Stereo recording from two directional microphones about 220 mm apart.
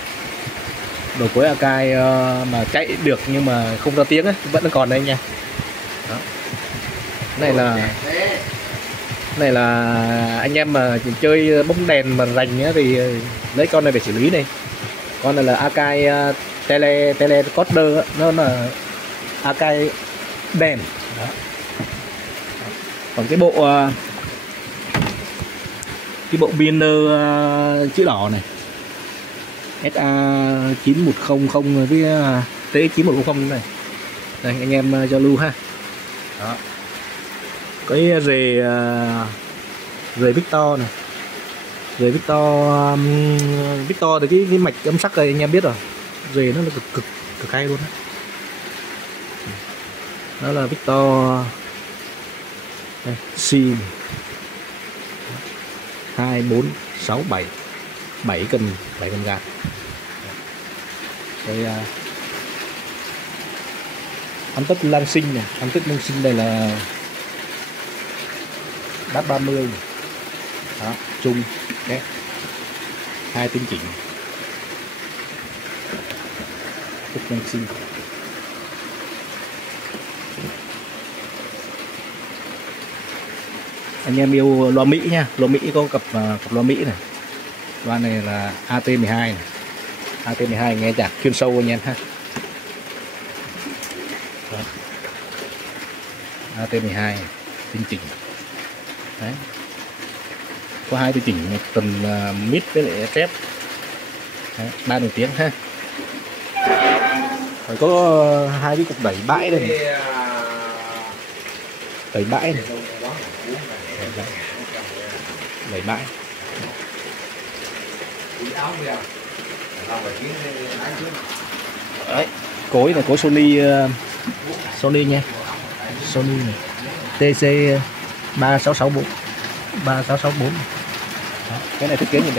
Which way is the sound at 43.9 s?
25° right (ahead or behind).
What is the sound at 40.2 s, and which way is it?
Speech, 20° right (ahead or behind).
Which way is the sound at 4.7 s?
5° left (ahead or behind).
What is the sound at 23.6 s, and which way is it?
Speech, centre (ahead or behind).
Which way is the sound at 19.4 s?
10° left (ahead or behind).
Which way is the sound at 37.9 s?
15° right (ahead or behind).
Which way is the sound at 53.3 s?
15° right (ahead or behind).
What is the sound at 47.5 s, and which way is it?
Speech, 15° right (ahead or behind).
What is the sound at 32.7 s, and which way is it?
Speech, 5° left (ahead or behind).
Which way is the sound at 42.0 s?
10° right (ahead or behind).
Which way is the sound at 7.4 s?
5° left (ahead or behind).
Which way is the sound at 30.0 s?
25° right (ahead or behind).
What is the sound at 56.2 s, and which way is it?
Speech, 15° right (ahead or behind).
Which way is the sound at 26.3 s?
5° right (ahead or behind).